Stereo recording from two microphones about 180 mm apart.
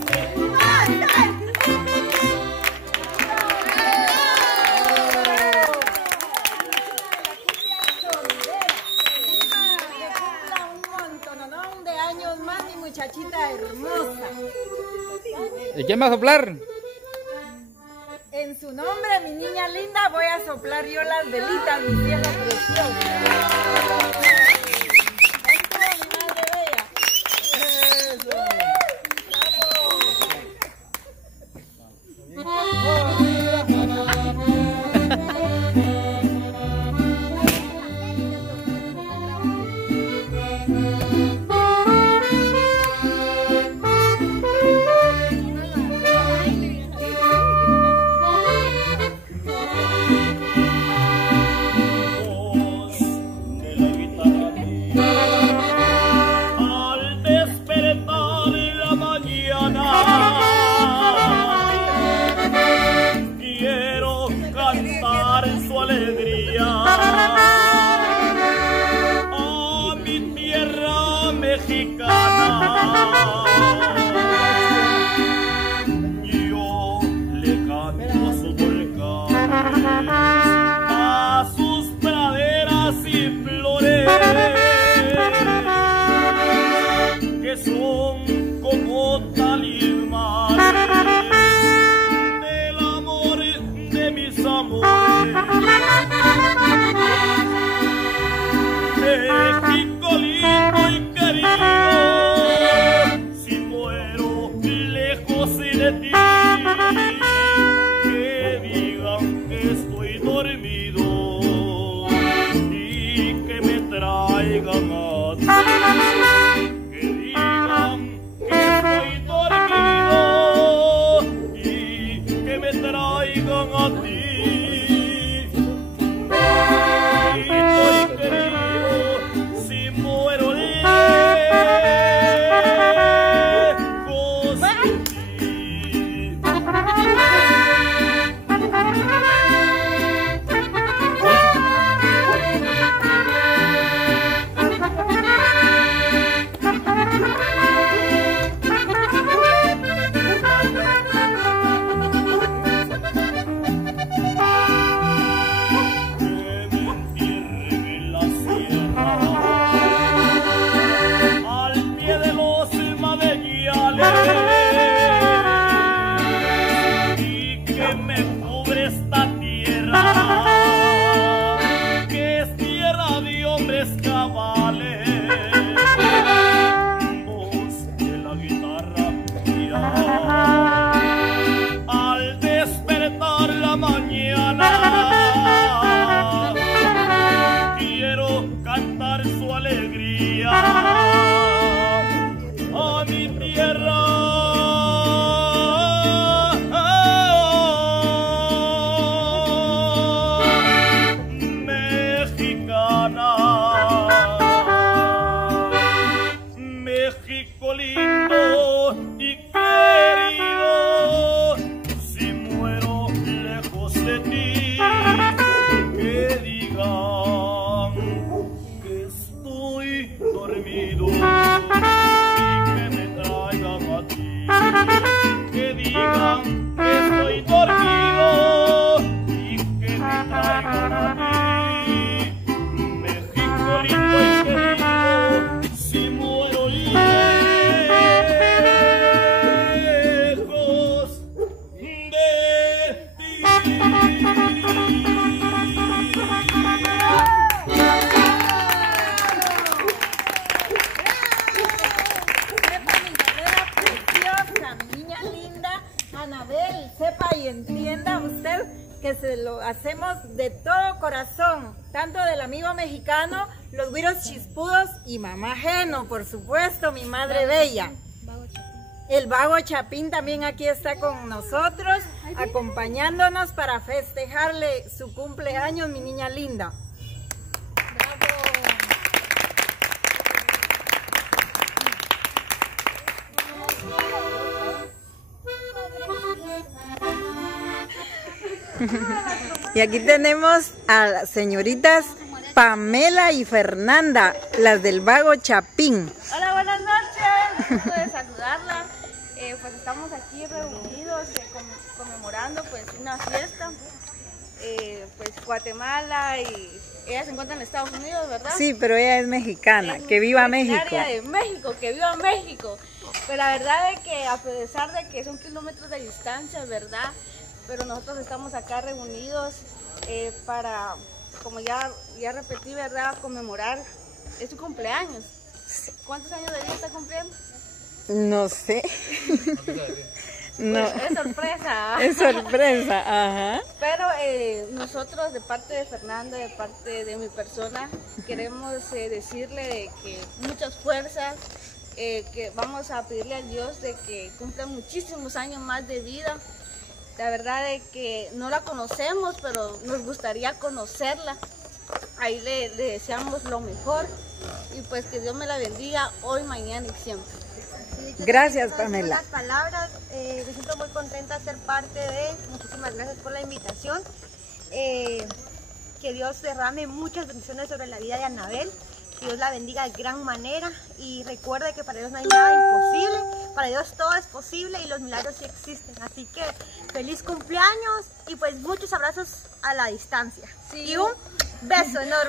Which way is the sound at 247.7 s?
40° right (ahead or behind).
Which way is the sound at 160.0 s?
20° right (ahead or behind).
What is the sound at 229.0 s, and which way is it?
Music, 50° left (ahead or behind).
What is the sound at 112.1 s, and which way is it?
Music, centre (ahead or behind).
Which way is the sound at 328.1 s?
5° right (ahead or behind).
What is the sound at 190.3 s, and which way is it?
Music, 5° right (ahead or behind).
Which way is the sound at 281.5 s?
75° left (ahead or behind).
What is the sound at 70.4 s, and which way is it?
Music, centre (ahead or behind).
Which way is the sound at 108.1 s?
Centre (ahead or behind).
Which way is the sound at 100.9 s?
Centre (ahead or behind).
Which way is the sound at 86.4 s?
Centre (ahead or behind).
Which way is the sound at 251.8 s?
50° left (ahead or behind).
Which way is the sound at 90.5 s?
10° right (ahead or behind).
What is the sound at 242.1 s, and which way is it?
Male singing, 30° left (ahead or behind).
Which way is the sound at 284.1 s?
15° right (ahead or behind).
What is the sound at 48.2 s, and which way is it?
Accordion, 25° right (ahead or behind).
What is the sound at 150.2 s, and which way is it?
Music, 15° right (ahead or behind).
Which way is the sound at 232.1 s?
55° left (ahead or behind).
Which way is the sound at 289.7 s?
10° right (ahead or behind).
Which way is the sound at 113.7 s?
Centre (ahead or behind).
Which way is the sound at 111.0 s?
50° left (ahead or behind).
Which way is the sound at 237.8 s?
55° left (ahead or behind).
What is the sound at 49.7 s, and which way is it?
Music, 35° right (ahead or behind).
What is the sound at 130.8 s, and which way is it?
Music, 5° right (ahead or behind).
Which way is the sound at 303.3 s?
5° left (ahead or behind).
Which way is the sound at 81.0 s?
Centre (ahead or behind).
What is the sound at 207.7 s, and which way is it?
Music, 5° left (ahead or behind).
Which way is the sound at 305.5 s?
5° left (ahead or behind).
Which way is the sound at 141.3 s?
5° left (ahead or behind).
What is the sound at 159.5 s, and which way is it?
Music, 30° right (ahead or behind).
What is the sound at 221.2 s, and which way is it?
Music, 10° right (ahead or behind).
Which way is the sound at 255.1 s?
5° left (ahead or behind).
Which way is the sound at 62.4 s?
Centre (ahead or behind).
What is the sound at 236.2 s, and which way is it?
Music, 30° left (ahead or behind).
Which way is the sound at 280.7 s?
45° left (ahead or behind).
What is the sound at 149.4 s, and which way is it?
Accordion, 5° right (ahead or behind).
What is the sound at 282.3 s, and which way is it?
Clapping, 25° left (ahead or behind).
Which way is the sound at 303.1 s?
5° right (ahead or behind).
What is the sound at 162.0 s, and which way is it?
Music, 15° right (ahead or behind).